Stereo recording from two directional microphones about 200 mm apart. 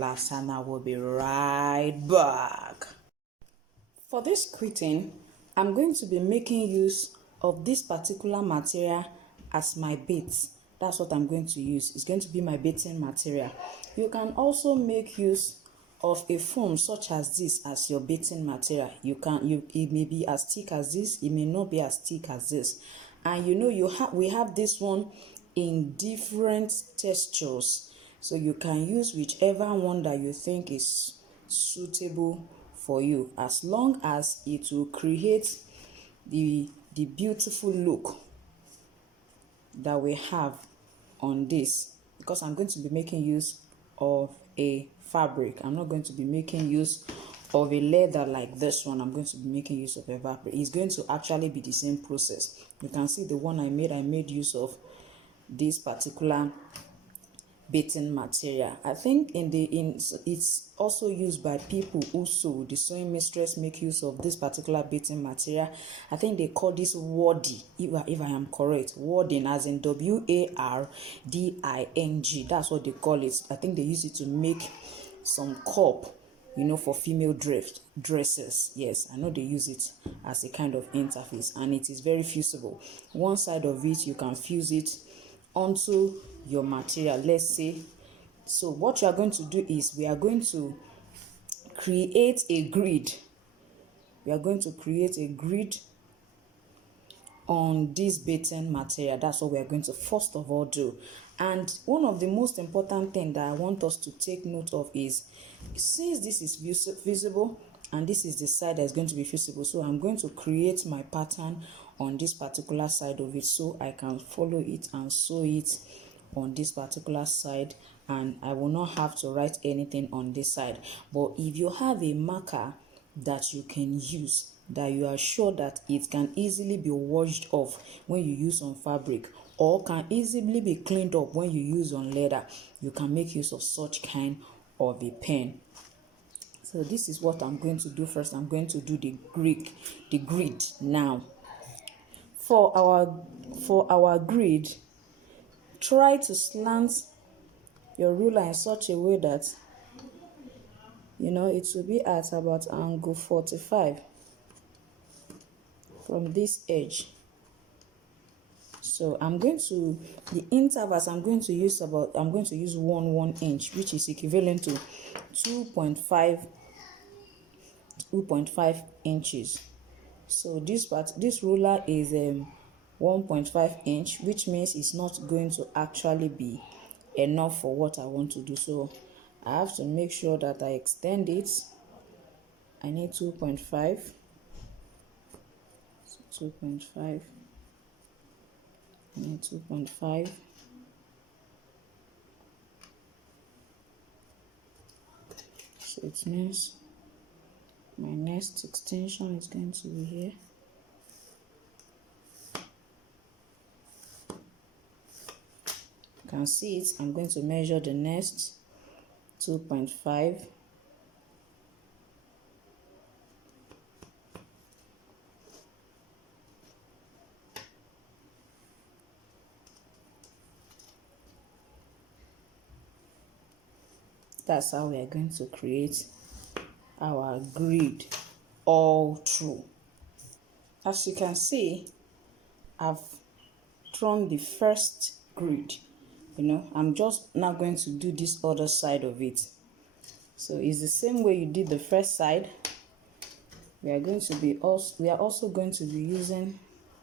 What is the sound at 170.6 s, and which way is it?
Speech, 45° right (ahead or behind).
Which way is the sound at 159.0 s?
40° right (ahead or behind).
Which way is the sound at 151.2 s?
40° right (ahead or behind).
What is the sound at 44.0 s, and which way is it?
Mantra, 30° right (ahead or behind).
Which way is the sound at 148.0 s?
40° right (ahead or behind).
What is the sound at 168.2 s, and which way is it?
Speech, 40° right (ahead or behind).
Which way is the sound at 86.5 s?
35° right (ahead or behind).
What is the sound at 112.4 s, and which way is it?
Speech, 30° right (ahead or behind).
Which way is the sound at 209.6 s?
50° right (ahead or behind).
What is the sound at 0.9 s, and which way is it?
Mantra, 20° right (ahead or behind).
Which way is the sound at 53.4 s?
35° right (ahead or behind).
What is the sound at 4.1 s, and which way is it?
Speech, 35° right (ahead or behind).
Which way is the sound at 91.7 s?
30° right (ahead or behind).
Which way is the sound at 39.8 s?
35° right (ahead or behind).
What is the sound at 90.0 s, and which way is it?
Speech, 35° right (ahead or behind).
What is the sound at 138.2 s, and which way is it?
Speech, 35° right (ahead or behind).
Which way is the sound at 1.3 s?
30° right (ahead or behind).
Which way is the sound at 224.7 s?
45° right (ahead or behind).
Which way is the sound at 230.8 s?
30° right (ahead or behind).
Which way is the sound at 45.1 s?
30° right (ahead or behind).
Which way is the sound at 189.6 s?
50° right (ahead or behind).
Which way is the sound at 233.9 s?
25° right (ahead or behind).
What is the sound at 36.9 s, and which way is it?
Speech, 35° right (ahead or behind).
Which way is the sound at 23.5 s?
30° right (ahead or behind).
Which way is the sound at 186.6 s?
45° right (ahead or behind).